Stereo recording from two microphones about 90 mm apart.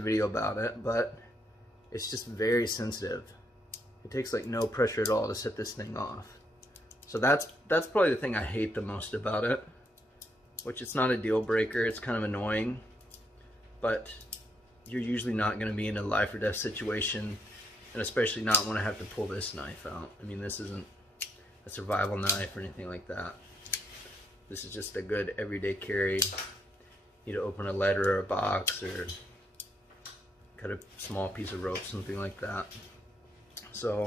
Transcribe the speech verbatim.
video about it, but it's just very sensitive. It takes like no pressure at all to set this thing off. So that's that's probably the thing I hate the most about it, which it's not a deal breaker. It's kind of annoying, but you're usually not going to be in a life or death situation, and especially not want to have to pull this knife out. I mean, this isn't a survival knife or anything like that. This is just a good everyday carry. You to open a letter or a box or cut a small piece of rope, something like that. So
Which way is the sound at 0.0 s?
35° left (ahead or behind).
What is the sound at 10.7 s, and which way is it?
Speech, 20° left (ahead or behind).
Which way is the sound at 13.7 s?
15° left (ahead or behind).